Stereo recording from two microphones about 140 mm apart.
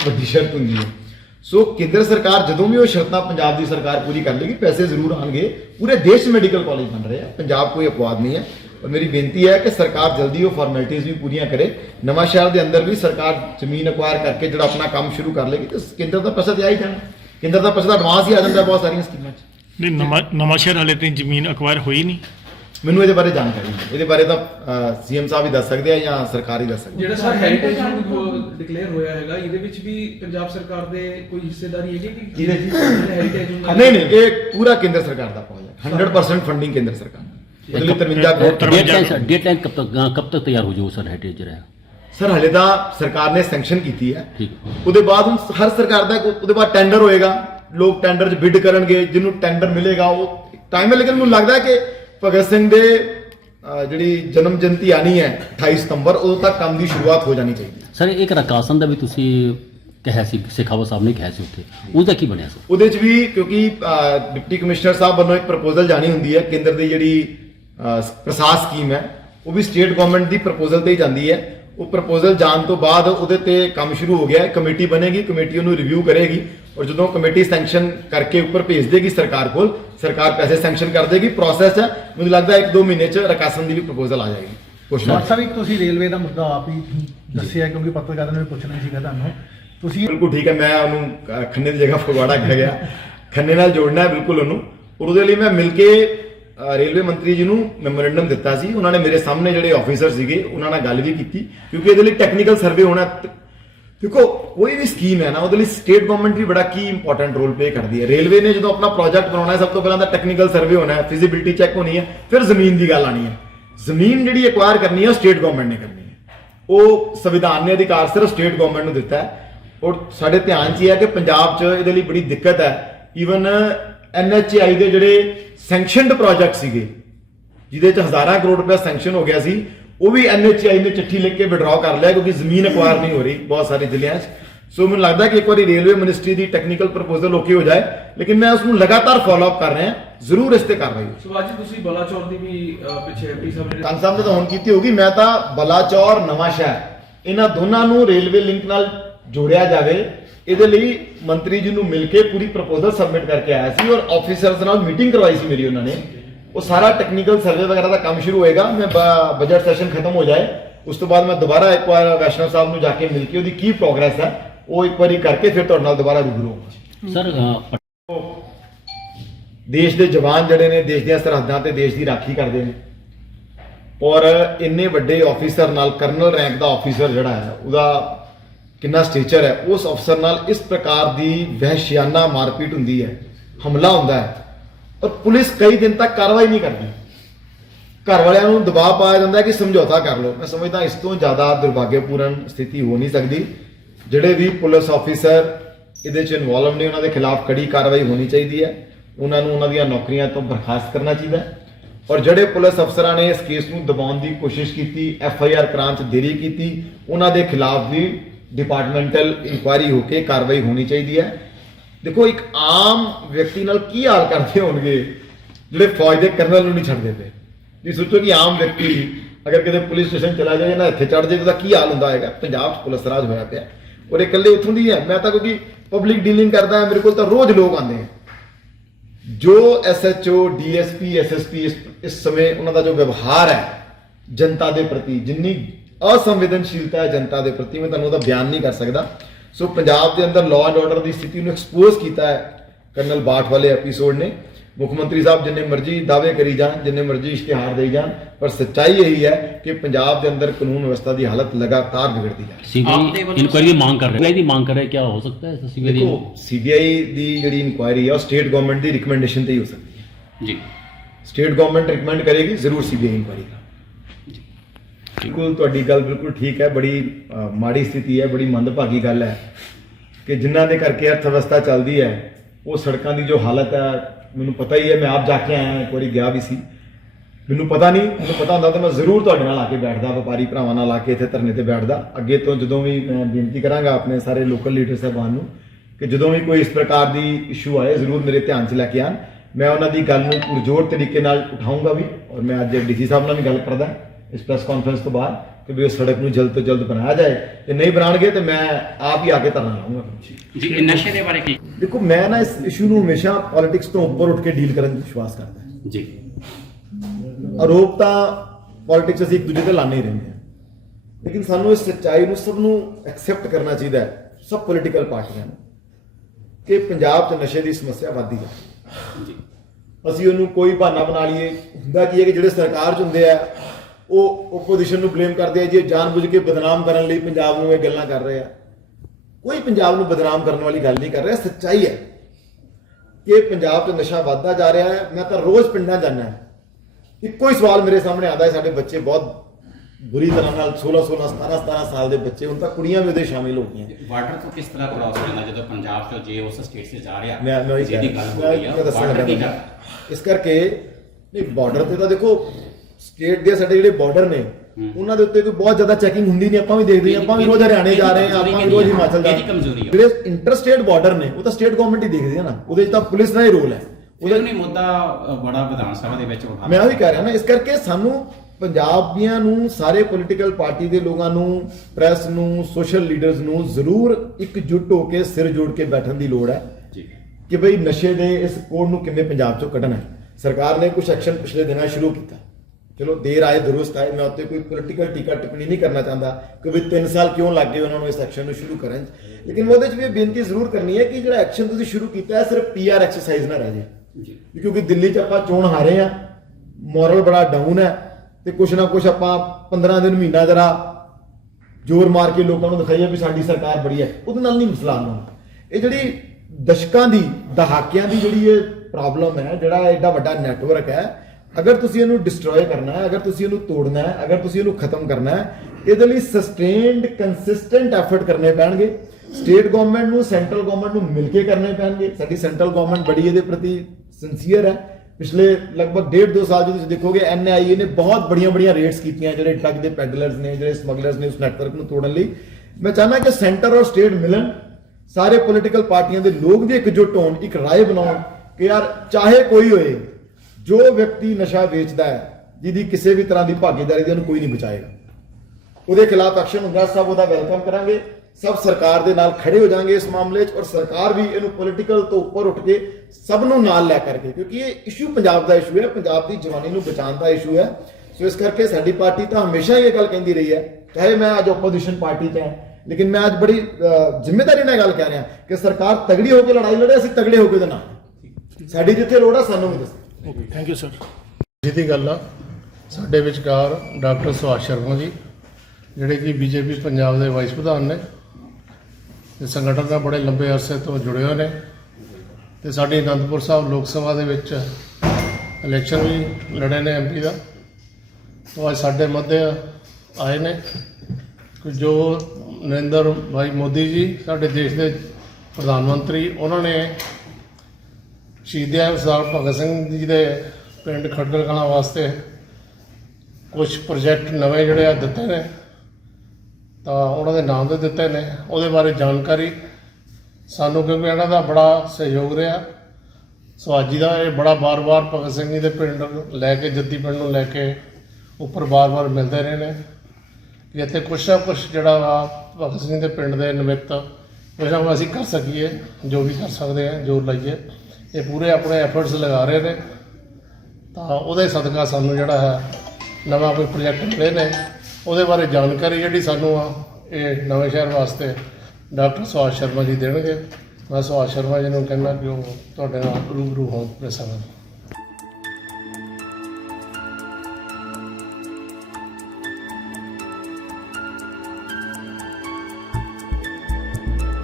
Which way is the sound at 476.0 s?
5° right (ahead or behind).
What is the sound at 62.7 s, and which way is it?
A man's voice, 10° right (ahead or behind).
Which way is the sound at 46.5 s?
5° right (ahead or behind).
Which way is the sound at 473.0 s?
5° right (ahead or behind).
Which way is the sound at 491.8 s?
Centre (ahead or behind).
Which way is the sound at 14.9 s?
5° right (ahead or behind).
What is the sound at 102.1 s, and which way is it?
A man's voice, 10° right (ahead or behind).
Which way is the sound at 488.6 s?
5° right (ahead or behind).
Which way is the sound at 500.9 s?
5° right (ahead or behind).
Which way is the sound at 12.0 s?
10° right (ahead or behind).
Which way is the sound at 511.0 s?
Centre (ahead or behind).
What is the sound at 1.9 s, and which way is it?
A man's voice, 5° right (ahead or behind).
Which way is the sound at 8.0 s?
5° right (ahead or behind).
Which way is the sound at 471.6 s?
15° right (ahead or behind).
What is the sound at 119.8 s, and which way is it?
A man's voice, 10° right (ahead or behind).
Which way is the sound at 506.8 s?
5° right (ahead or behind).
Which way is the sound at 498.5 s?
5° right (ahead or behind).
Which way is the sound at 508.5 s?
5° right (ahead or behind).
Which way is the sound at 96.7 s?
10° right (ahead or behind).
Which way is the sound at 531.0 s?
10° right (ahead or behind).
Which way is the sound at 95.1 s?
10° right (ahead or behind).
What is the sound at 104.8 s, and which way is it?
A man's voice, 15° right (ahead or behind).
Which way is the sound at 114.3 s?
10° right (ahead or behind).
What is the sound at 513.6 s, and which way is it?
A man's voice, 5° right (ahead or behind).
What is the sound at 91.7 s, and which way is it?
A man's voice, 15° right (ahead or behind).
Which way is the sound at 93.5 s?
15° right (ahead or behind).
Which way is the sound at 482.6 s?
Centre (ahead or behind).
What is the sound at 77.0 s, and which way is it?
A man's voice, 10° right (ahead or behind).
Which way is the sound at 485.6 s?
5° right (ahead or behind).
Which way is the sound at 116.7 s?
15° right (ahead or behind).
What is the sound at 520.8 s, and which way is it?
A man's voice, 5° right (ahead or behind).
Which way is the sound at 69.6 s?
Centre (ahead or behind).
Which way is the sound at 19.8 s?
60° right (ahead or behind).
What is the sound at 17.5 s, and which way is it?
A man's voice, 5° right (ahead or behind).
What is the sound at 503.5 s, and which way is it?
Speech, 5° right (ahead or behind).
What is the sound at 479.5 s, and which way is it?
Speech, 5° right (ahead or behind).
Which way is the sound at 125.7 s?
15° right (ahead or behind).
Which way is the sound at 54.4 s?
5° right (ahead or behind).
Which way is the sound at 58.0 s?
45° left (ahead or behind).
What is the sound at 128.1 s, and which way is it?
A man's voice, 15° right (ahead or behind).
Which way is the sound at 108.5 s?
10° right (ahead or behind).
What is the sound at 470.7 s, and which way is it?
Speech, 50° right (ahead or behind).